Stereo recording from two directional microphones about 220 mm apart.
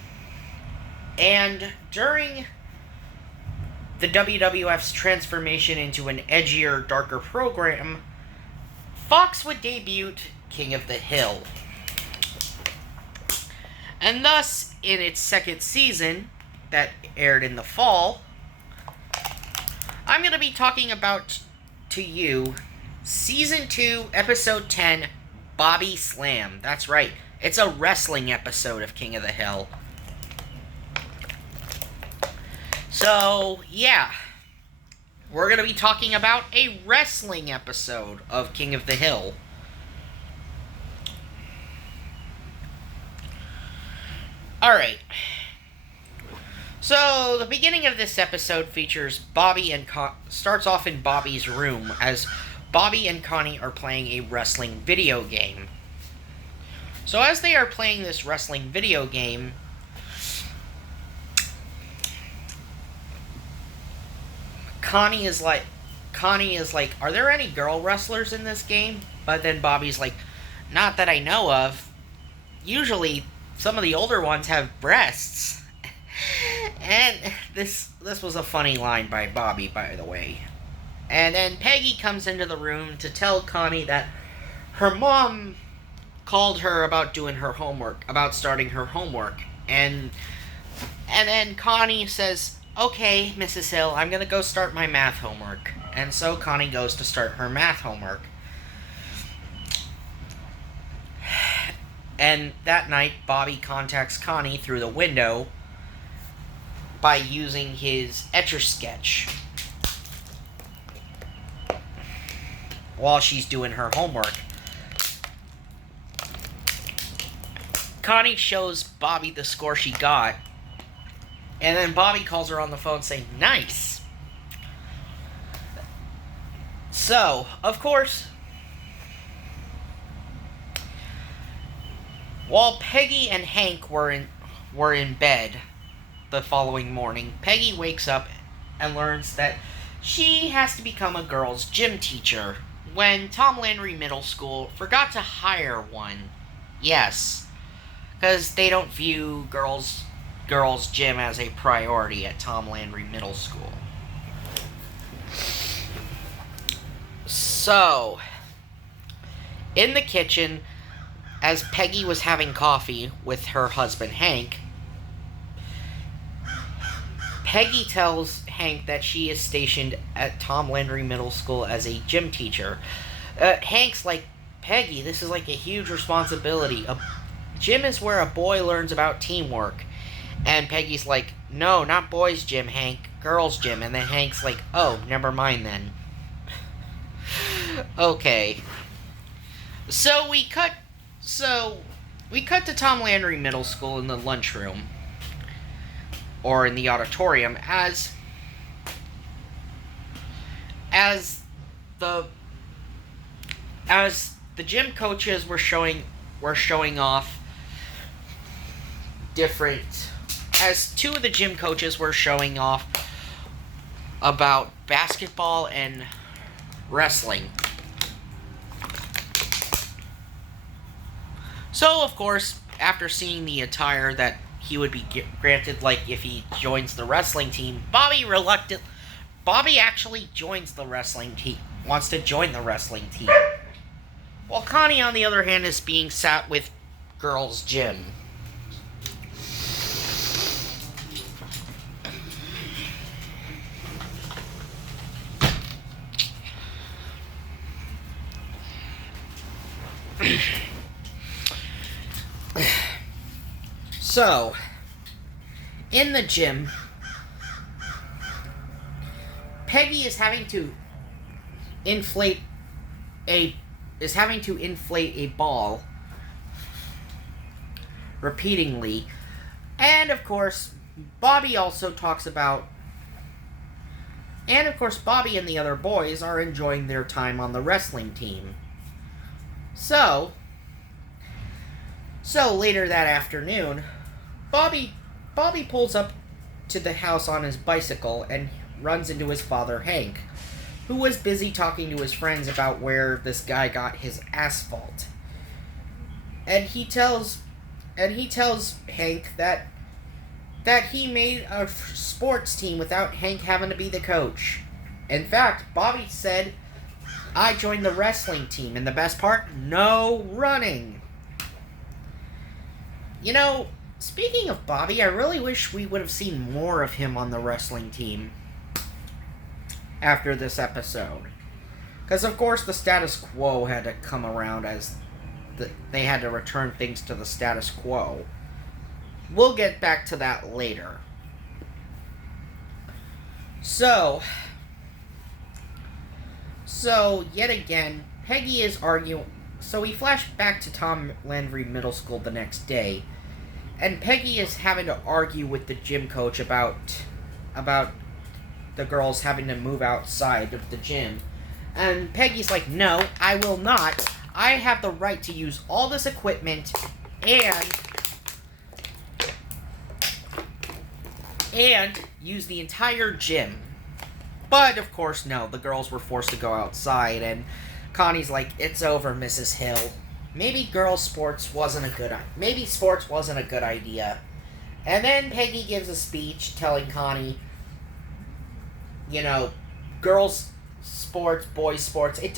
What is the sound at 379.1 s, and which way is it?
A man's voice, 15° left (ahead or behind).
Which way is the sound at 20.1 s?
5° left (ahead or behind).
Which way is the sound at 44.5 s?
5° left (ahead or behind).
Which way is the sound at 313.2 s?
15° left (ahead or behind).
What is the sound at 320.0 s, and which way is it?
Speech, 10° left (ahead or behind).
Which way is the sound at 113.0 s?
10° left (ahead or behind).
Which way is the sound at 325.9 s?
10° left (ahead or behind).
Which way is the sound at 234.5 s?
10° left (ahead or behind).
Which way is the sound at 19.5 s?
20° left (ahead or behind).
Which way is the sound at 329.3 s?
10° left (ahead or behind).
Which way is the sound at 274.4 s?
15° left (ahead or behind).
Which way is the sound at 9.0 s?
10° left (ahead or behind).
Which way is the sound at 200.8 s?
Centre (ahead or behind).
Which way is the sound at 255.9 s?
15° left (ahead or behind).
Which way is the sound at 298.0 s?
20° left (ahead or behind).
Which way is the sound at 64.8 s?
10° left (ahead or behind).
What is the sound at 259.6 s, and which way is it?
A woman's voice, 15° left (ahead or behind).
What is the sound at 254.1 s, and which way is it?
Speech, 20° left (ahead or behind).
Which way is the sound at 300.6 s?
15° left (ahead or behind).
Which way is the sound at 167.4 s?
5° left (ahead or behind).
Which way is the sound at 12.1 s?
10° left (ahead or behind).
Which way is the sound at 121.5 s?
10° left (ahead or behind).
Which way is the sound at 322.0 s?
15° left (ahead or behind).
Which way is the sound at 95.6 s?
10° left (ahead or behind).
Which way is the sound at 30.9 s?
15° left (ahead or behind).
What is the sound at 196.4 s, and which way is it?
Speech, 5° left (ahead or behind).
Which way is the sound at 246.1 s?
5° left (ahead or behind).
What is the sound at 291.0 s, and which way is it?
Speech, 15° left (ahead or behind).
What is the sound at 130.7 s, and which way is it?
Finger snapping, 10° left (ahead or behind).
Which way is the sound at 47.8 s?
5° left (ahead or behind).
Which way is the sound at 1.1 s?
10° left (ahead or behind).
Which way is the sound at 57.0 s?
5° left (ahead or behind).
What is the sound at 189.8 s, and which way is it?
Speech, 5° left (ahead or behind).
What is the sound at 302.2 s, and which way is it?
Speech, 15° left (ahead or behind).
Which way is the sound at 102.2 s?
10° left (ahead or behind).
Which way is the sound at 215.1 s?
Centre (ahead or behind).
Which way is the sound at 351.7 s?
15° left (ahead or behind).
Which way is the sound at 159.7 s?
10° left (ahead or behind).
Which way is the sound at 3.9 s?
10° left (ahead or behind).